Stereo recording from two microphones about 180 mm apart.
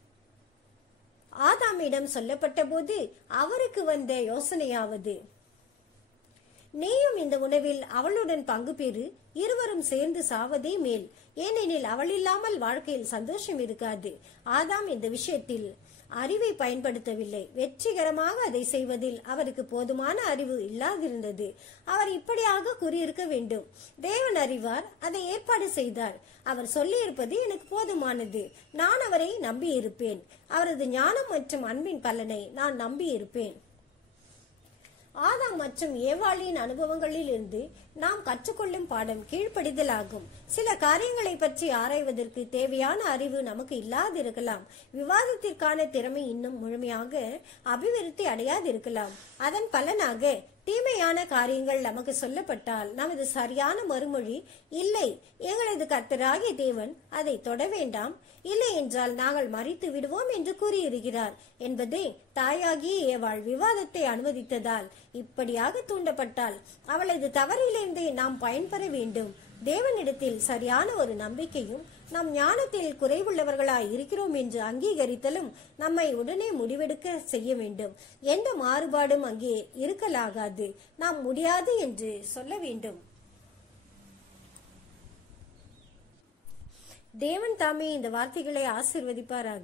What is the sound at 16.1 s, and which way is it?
A woman's voice, 35° left (ahead or behind).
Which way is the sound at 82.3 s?
5° left (ahead or behind).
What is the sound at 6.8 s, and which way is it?
A woman's voice, 40° left (ahead or behind).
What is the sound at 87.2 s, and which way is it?
A woman's voice, 15° left (ahead or behind).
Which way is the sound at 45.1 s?
35° left (ahead or behind).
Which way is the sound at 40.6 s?
35° left (ahead or behind).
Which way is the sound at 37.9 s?
35° left (ahead or behind).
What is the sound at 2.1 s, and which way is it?
A woman's voice, 40° left (ahead or behind).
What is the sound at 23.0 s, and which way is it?
A woman's voice, 35° left (ahead or behind).